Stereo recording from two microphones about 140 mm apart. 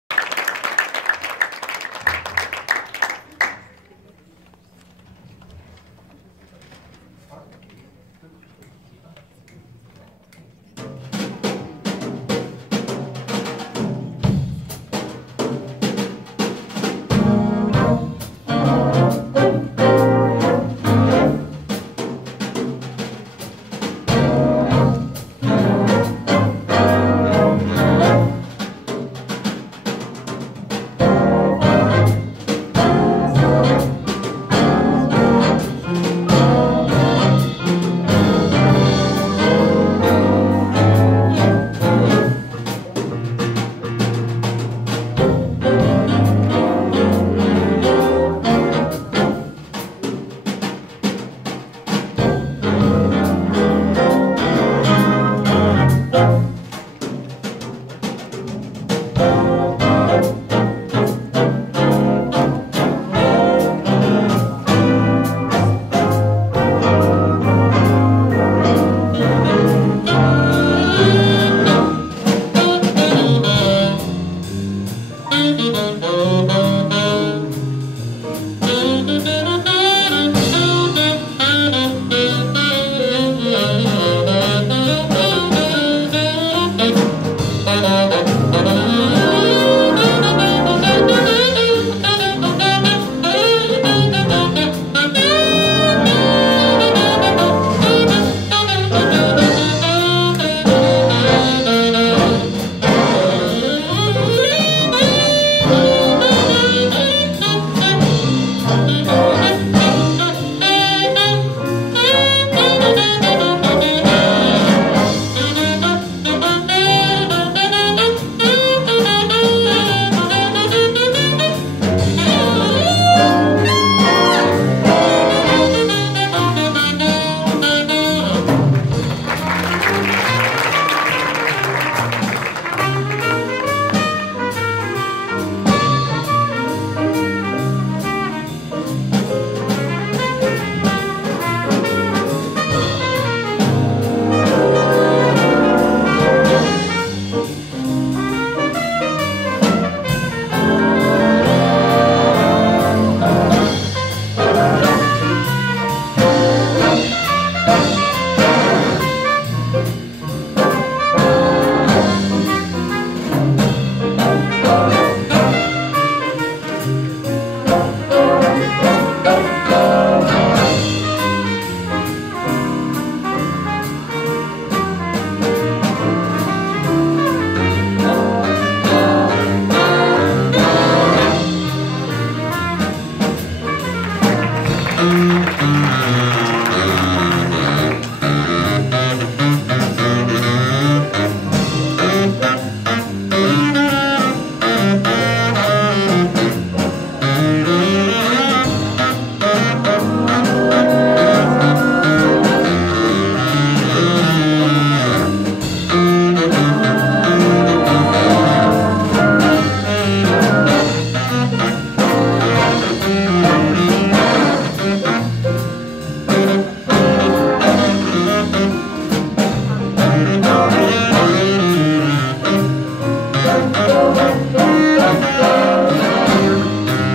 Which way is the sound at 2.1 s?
90° right.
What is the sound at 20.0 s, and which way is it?
Music, 5° right (ahead or behind).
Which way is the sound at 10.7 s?
10° right (ahead or behind).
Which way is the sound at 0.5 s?
90° right.